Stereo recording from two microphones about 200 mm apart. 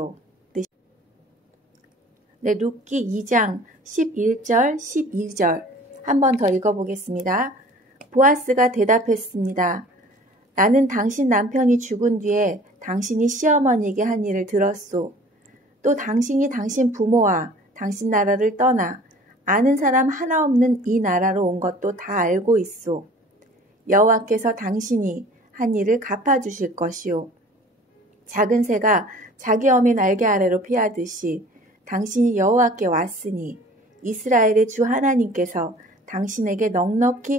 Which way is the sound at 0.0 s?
40° right (ahead or behind).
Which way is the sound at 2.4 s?
40° right (ahead or behind).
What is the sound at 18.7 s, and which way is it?
A woman's voice, 40° right (ahead or behind).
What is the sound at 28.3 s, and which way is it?
A woman's voice, 40° right (ahead or behind).